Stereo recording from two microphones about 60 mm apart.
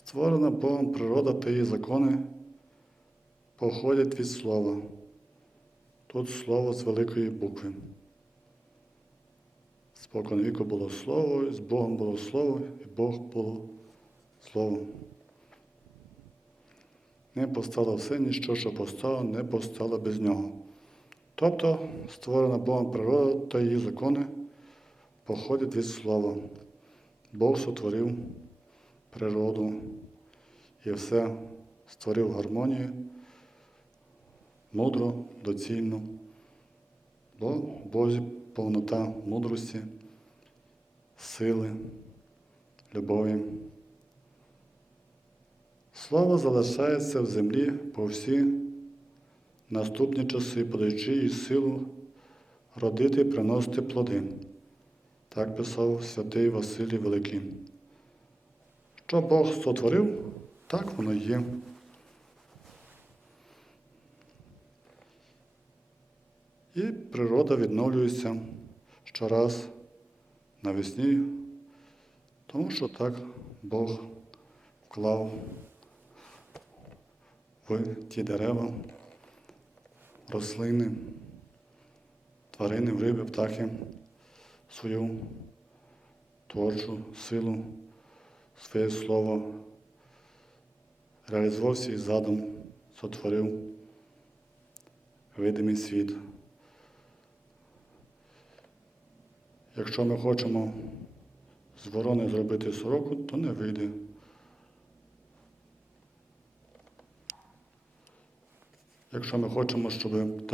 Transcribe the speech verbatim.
Створена Богом природа та її закони походять від слова. Тут слово з великої букви. Спокон віку було слово, і з Богом було слово, і Бог було слово. Не постало все, ніщо, що постало, не постало без нього. Тобто, створена Богом природа та її закони походять від слова. Бог сотворив природу і все створив в гармонії, мудро, доцільно. Бо в Бозі повнота мудрості, сили, любові. Слово залишається в землі по всі наступні часи, подаючи їй силу родити і приносити плоди. Так писав святий Василій Великий. Що Бог сотворив, так воно є. І природа відновлюється щораз навесні, тому що так Бог вклав в ті дерева, рослини, тварини, риби, птахи свою творчу силу, своє слово, реалізував свій задум, сотворив видимий світ. Якщо ми хочемо з ворони зробити сороку, то не вийде. Якщо ми хочемо, щоб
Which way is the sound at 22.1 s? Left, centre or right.
Centre.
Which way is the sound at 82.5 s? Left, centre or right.
Centre.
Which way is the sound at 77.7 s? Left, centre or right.
Centre.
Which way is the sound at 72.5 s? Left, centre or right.
Centre.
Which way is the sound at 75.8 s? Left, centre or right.
Centre.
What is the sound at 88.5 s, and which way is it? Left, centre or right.
Speech, centre.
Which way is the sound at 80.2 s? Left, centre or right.
Centre.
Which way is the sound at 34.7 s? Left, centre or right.
Centre.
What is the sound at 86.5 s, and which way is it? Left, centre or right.
Speech, centre.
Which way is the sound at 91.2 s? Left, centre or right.
Centre.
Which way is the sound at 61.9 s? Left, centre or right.
Centre.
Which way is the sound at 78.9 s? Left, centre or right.
Centre.